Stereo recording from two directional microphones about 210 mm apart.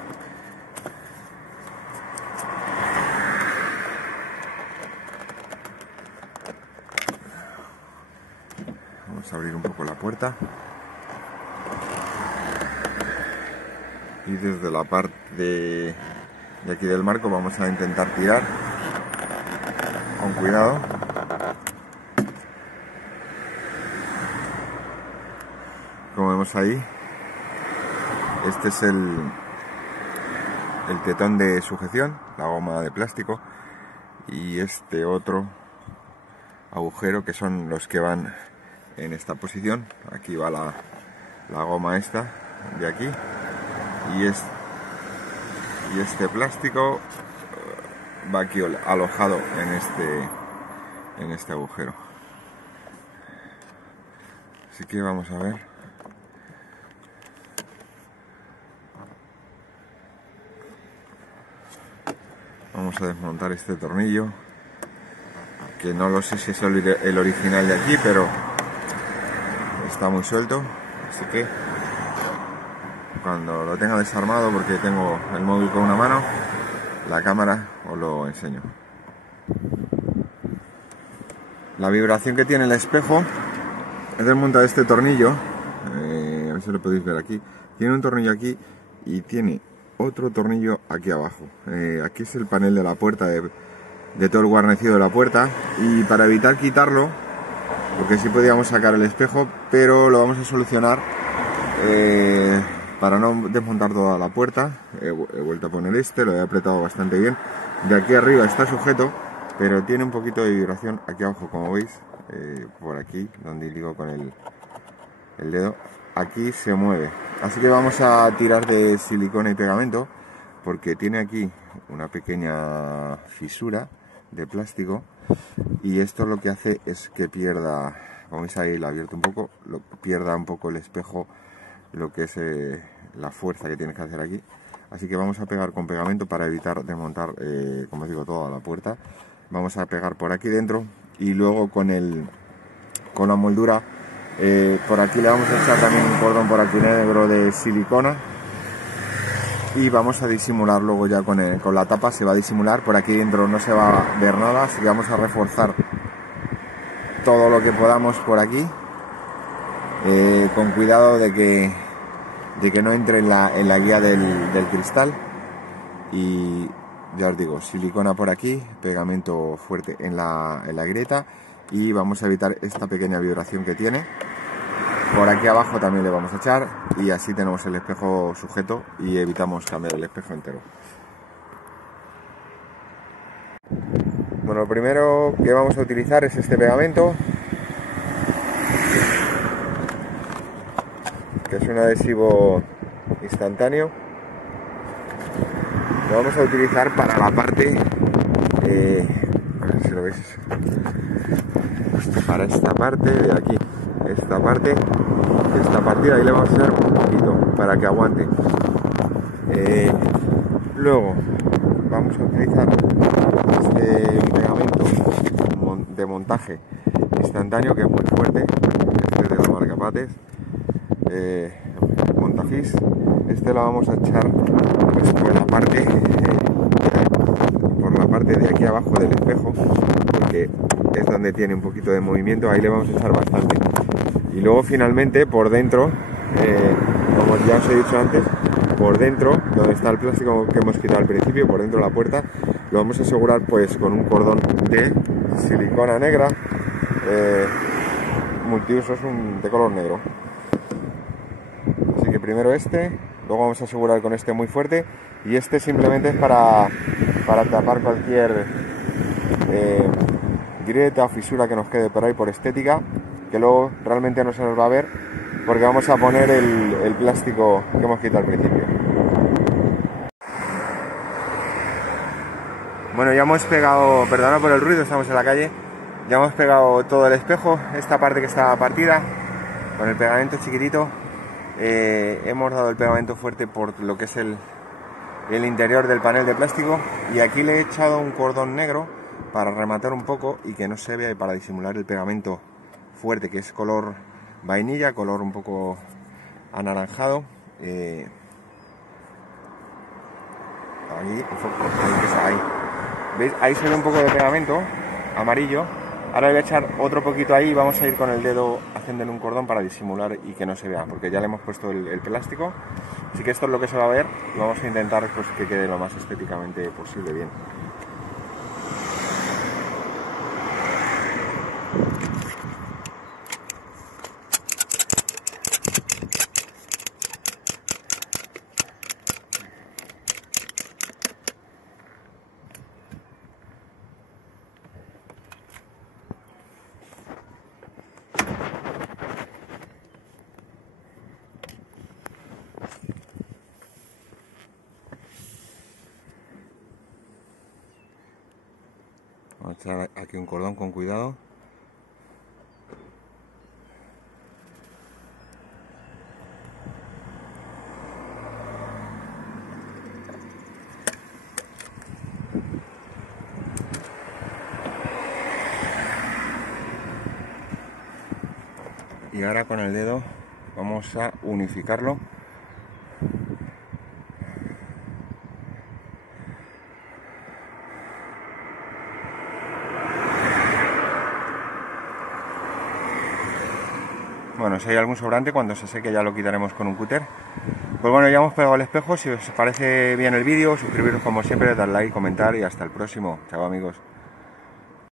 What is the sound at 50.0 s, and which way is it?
Speech, 10° left (ahead or behind).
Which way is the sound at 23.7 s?
55° left (ahead or behind).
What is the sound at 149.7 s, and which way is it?
Speech, 15° left (ahead or behind).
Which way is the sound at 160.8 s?
30° left (ahead or behind).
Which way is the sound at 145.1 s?
55° left (ahead or behind).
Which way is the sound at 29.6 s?
55° left (ahead or behind).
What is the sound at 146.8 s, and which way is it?
Speech, 15° left (ahead or behind).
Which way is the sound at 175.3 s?
10° left (ahead or behind).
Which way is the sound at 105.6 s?
70° left (ahead or behind).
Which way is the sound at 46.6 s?
5° left (ahead or behind).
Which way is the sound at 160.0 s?
25° left (ahead or behind).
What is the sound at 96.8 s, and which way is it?
Speech, 55° left (ahead or behind).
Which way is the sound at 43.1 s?
55° left (ahead or behind).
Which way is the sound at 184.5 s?
10° left (ahead or behind).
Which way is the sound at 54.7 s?
5° left (ahead or behind).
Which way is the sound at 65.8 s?
5° left (ahead or behind).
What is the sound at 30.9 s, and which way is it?
Speech, 10° left (ahead or behind).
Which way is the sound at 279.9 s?
10° left (ahead or behind).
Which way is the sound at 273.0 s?
10° left (ahead or behind).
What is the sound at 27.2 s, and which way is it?
Vehicle, 50° left (ahead or behind).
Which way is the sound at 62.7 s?
Centre (ahead or behind).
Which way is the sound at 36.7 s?
Centre (ahead or behind).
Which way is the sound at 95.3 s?
35° left (ahead or behind).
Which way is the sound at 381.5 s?
5° left (ahead or behind).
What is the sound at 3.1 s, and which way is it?
Vehicle, 60° left (ahead or behind).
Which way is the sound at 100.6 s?
25° left (ahead or behind).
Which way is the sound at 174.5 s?
55° left (ahead or behind).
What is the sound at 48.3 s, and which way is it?
Speech, 5° left (ahead or behind).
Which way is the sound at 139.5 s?
15° left (ahead or behind).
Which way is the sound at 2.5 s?
30° left (ahead or behind).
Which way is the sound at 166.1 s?
25° left (ahead or behind).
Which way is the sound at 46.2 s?
10° left (ahead or behind).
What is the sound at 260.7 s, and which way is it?
Speech, 10° left (ahead or behind).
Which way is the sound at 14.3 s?
10° left (ahead or behind).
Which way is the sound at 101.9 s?
15° left (ahead or behind).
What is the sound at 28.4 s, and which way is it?
Speech, 15° left (ahead or behind).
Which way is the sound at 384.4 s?
Centre (ahead or behind).